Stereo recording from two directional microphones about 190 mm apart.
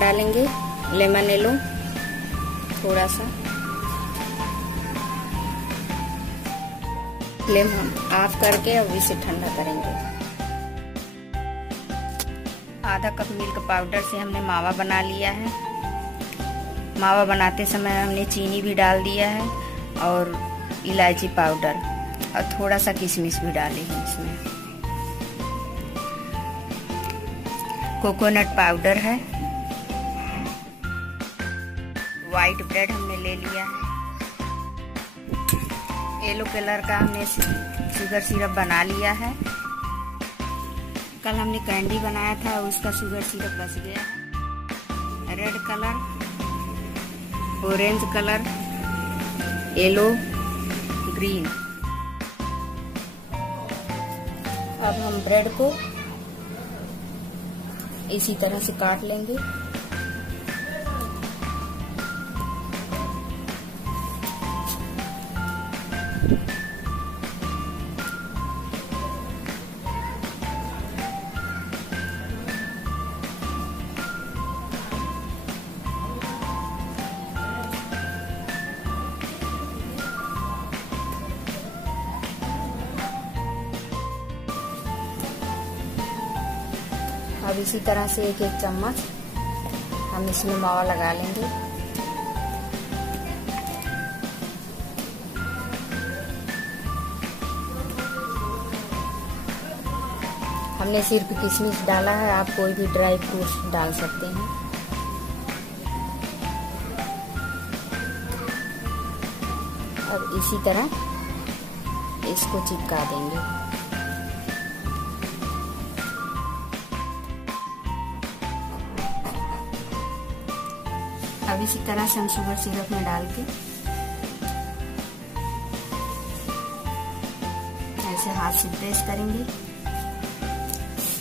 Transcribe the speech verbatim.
डालेंगे lemon yellow थोड़ा सा, फ्लेम हम ऑफ करके अब इसे ठंडा करेंगे। आधा कप मिल्क पाउडर से हमने मावा बना लिया है। मावा बनाते समय हमने चीनी भी डाल दिया है और इलायची पाउडर और थोड़ा सा किशमिश भी डाली है। इसमें कोकोनट पाउडर है। वाइट ब्रेड हमने ले लिया है। येलो कलर का हमने शुगर सिरप बना लिया है। कल हमने कैंडी बनाया था उसका शुगर सिरप बच गया है। Red colour, orange colour, yellow, green. अब हम ब्रेड को इसी तरह से काट लेंगे। अब इसी तरह से एक एक चम्मच हम इसमें मावा लगा लेंगे। हमने सिर्फ किशमिश डाला है, आप कोई भी ड्राई फ्रूट्स डाल सकते हैं। और इसी तरह इसको चिपका देंगे। अब इसी तरह से हम शुगर सिरप में डाल के ऐसे हाथ से प्रेस करेंगे।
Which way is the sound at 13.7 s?
5° left (ahead or behind).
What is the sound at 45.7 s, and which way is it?
Speech, 5° left (ahead or behind).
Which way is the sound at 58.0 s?
30° left (ahead or behind).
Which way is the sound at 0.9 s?
40° left (ahead or behind).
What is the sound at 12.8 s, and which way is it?
Speech, 5° left (ahead or behind).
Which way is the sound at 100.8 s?
20° left (ahead or behind).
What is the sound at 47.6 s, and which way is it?
Speech, 5° left (ahead or behind).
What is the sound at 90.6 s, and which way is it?
Speech, 20° left (ahead or behind).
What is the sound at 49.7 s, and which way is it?
Speech, 5° right (ahead or behind).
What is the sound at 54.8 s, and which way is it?
A woman's voice, 25° left (ahead or behind).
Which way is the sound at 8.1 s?
40° left (ahead or behind).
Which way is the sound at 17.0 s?
5° left (ahead or behind).